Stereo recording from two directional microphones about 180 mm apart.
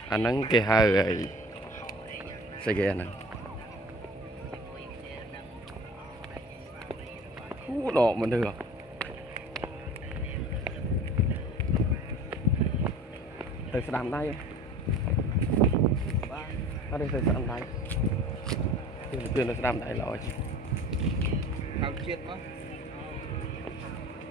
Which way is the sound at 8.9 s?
5° left (ahead or behind).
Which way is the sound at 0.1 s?
20° left (ahead or behind).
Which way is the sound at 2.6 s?
5° left (ahead or behind).